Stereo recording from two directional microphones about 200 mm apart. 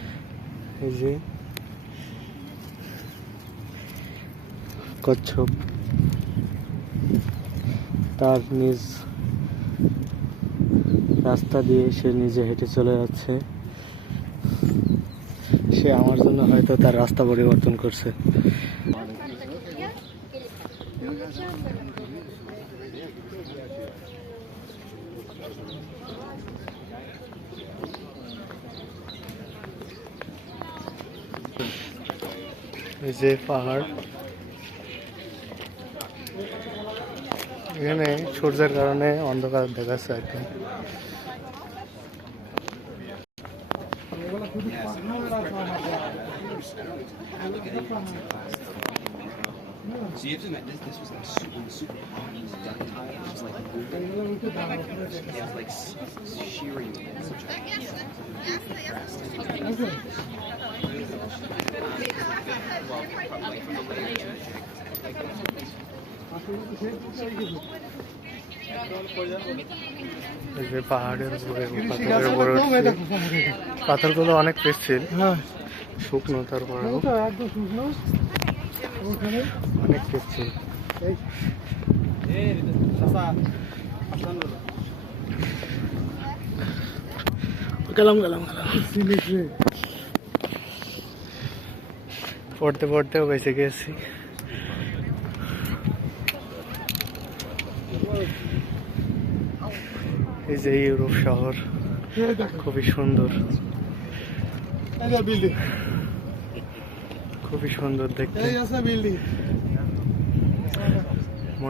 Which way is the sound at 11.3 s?
20° right (ahead or behind).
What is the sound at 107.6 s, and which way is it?
Speech, 5° left (ahead or behind).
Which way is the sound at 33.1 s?
Centre (ahead or behind).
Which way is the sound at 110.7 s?
10° left (ahead or behind).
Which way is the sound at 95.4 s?
10° left (ahead or behind).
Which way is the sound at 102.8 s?
5° left (ahead or behind).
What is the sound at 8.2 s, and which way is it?
Speech, 20° right (ahead or behind).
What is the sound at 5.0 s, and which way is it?
Speech, 20° right (ahead or behind).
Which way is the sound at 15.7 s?
25° right (ahead or behind).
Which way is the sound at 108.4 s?
55° left (ahead or behind).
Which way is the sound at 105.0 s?
35° left (ahead or behind).